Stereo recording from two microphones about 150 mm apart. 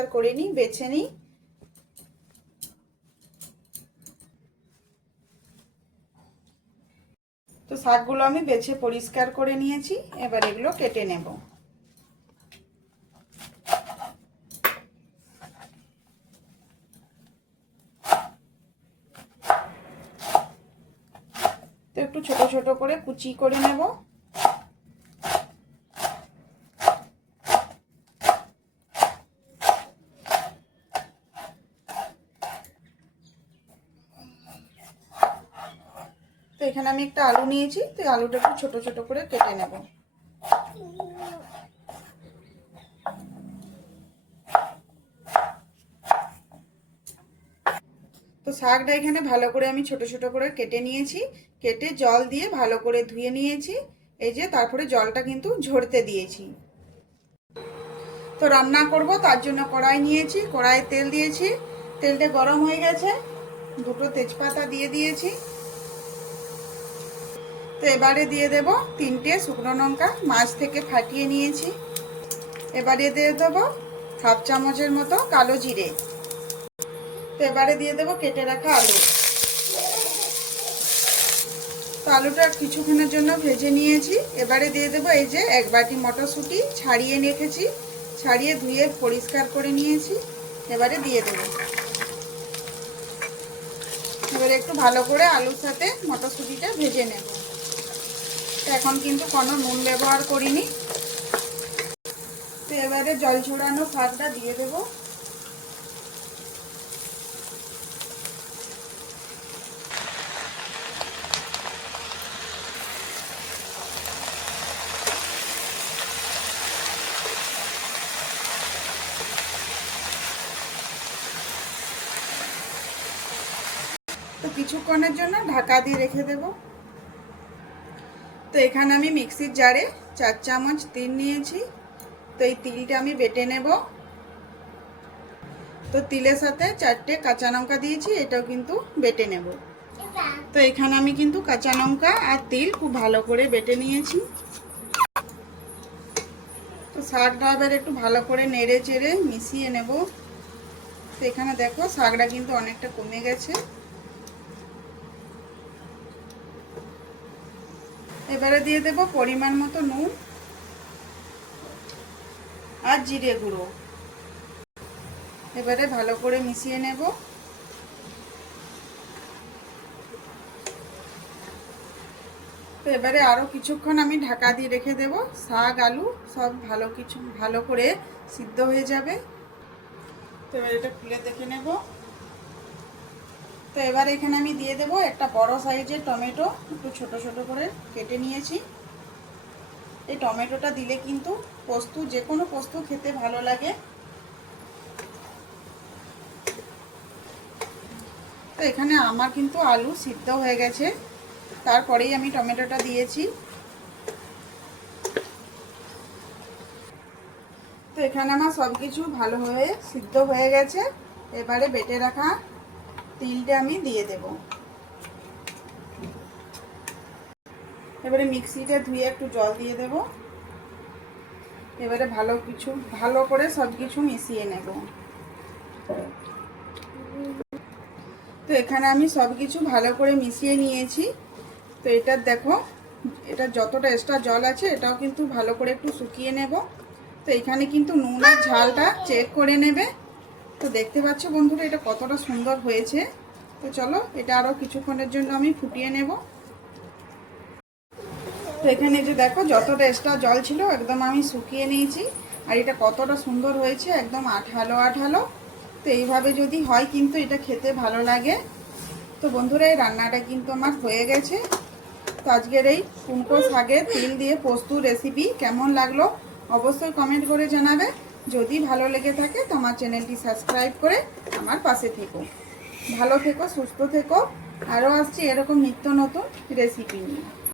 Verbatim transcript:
করে নিই, বেছে নিই। তো শাকগুলো আমি বেছে পরিষ্কার করে নিয়েছি, এবার এগুলো কেটে নেব। তো একটু ছোট ছোট করে কুচি করে নেব। তো এখানে আমি একটা আলু নিয়েছি, তো আলুটা একটু ছোট ছোট করে কেটে নেব। তো শাকটা এখানে ভালো করে আমি ছোট ছোট করে কেটে নিয়েছি, কেটে জল দিয়ে ভালো করে ধুয়ে নিয়েছি। এই যে তারপরে জলটা কিন্তু ঝরতে দিয়েছি। তো রান্না করব তার জন্য কড়াই নিয়েছি, কড়াইয়ে তেল দিয়েছি, তেলটা গরম হয়ে গেছে, দুটো তেজপাতা দিয়ে দিয়েছি। তো এবারে দিয়ে দেব তিনটে শুকনো লঙ্কা মাছ থেকে ফাটিয়ে নিয়েছি। এবারে দিয়ে দেব হাফ চামচের মতো কালো জিরে। তো এবারে দিয়ে দেব কেটে রাখা আলু। তো আলুটা কিছুক্ষণের জন্য ভেজে নিয়েছি। এবারে দিয়ে দেব এই যে এক বাটি মটরশুঁটি ছাড়িয়ে রেখেছি, ছাড়িয়ে ধুয়ে পরিষ্কার করে নিয়েছি। এবারে দিয়ে দেব। এবারে একটু ভালো করে আলুর সাথে মটরশুঁটিটা ভেজে নেব। এখন কিন্তু কোনো নুন ব্যবহার করিনি। তো এবারে জল ঝরানো শাকটা দিয়ে দেব। তো কিছুক্ষণের জন্য ঢাকা দিয়ে রেখে দেব। তো এখানে আমি মিক্সির জারে চার চামচ তিল নিয়েছি, তো এই তিলটা আমি বেটে নেব। তো তিলের সাথে চারটে কাঁচা লঙ্কা দিয়েছি, এটাও কিন্তু বেটে নেব। তো এখানে আমি কিন্তু কাঁচা লঙ্কা আর তিল খুব ভালো করে বেটে নিয়েছি। তো শাকটা এবার একটু ভালো করে নেড়ে চেড়ে মিশিয়ে নেব। তো এখানে দেখো শাকটা কিন্তু অনেকটা কমে গেছে। এবারে দিয়ে দেব পরিমাণ মতো নুন আর জিরে গুঁড়ো। এবারে ভালো করে মিশিয়ে নেব। তো এবারে আরও কিছুক্ষণ আমি ঢাকা দিয়ে রেখে দেব, শাক আলু সব ভালো কিছু ভালো করে সিদ্ধ হয়ে যাবে। তো এবার এটা খুলে দেখে নেব। তো এবার এখানে আমি দিয়ে দেব একটা বড় সাইজের টমেটো, একটু ছোট ছোট করে কেটে নিয়েছি। এই টমেটোটা দিলে কিন্তু পোস্ত যে কোনো পোস্ত খেতে ভালো লাগে। তো এখানে আমার কিন্তু আলু সিদ্ধ হয়ে গেছে, তারপরেই আমি টমেটোটা দিয়েছি। তো এখানে আমার সব কিছু ভালোভাবে সিদ্ধ হয়ে গেছে। এবারে বেটে রাখা তিলটা আমি দিয়ে দেব। এবারে মিক্সিটা ধুয়ে একটু জল দিয়ে দেব। এবারে ভালো কিছু ভালো করে সব কিছু মিশিয়ে নেব। তো এখানে আমি সব কিছু ভালো করে মিশিয়ে নিয়েছি। তো এটা দেখো, এটা যতটা এক্সট্রা জল আছে এটাও কিন্তু ভালো করে একটু শুকিয়ে নেব। তো এখানে কিন্তু নুন আর ঝালটা চেক করে নেবে। তো দেখতে পাচ্ছ বন্ধুরা এটা কতটা সুন্দর হয়েছে। তো চলো এটা আরও কিছুক্ষণের জন্য আমি ফুটিয়ে নেব। তো এখানে যে দেখো যতটা এক্সট্রা জল ছিল একদম আমি শুকিয়ে নিয়েছি, আর এটা কতটা সুন্দর হয়েছে, একদম আঠালো আঠালো। তো এইভাবে যদি হয় কিন্তু এটা খেতে ভালো লাগে। তো বন্ধুরা এই রান্নাটা কিন্তু আমার হয়ে গেছে। তো আজকের এই কুমড়ো শাকের তিল দিয়ে পোস্ত রেসিপি কেমন লাগলো অবশ্যই কমেন্ট করে জানাবে। যদি ভালো লেগে থাকে তো আমার চ্যানেলটি সাবস্ক্রাইব করে আমার পাশে থেকো। ভালো থেকো, সুস্থ থেকো। আরও আসছি এরকম নিত্য নতুন রেসিপি নিয়ে।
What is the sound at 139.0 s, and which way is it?
A woman's voice, 90° right.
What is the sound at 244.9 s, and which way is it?
A woman's voice, 60° right (ahead or behind).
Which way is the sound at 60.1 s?
90° right.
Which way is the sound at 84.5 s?
90° right.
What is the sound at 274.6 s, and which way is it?
Speech, 60° right (ahead or behind).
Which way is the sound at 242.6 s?
60° right (ahead or behind).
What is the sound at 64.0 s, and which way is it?
A woman's voice, 50° right (ahead or behind).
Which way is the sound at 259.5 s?
60° right (ahead or behind).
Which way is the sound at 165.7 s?
75° right (ahead or behind).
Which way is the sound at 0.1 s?
45° right (ahead or behind).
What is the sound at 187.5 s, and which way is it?
A woman's voice, 45° right (ahead or behind).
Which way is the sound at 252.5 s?
55° right (ahead or behind).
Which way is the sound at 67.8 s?
85° right.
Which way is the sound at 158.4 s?
65° right (ahead or behind).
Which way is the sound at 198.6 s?
65° right (ahead or behind).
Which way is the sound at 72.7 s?
90° right.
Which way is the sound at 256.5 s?
55° right (ahead or behind).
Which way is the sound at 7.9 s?
45° right (ahead or behind).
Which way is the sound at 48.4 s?
60° right (ahead or behind).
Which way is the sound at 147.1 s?
90° right.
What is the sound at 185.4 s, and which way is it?
A woman's voice, 45° right (ahead or behind).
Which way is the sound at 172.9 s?
85° right.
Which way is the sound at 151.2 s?
90° right.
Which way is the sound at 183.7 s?
50° right (ahead or behind).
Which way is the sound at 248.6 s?
55° right (ahead or behind).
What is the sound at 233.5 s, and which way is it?
A woman's voice, 60° right (ahead or behind).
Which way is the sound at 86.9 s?
90° right.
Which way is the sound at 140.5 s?
75° right (ahead or behind).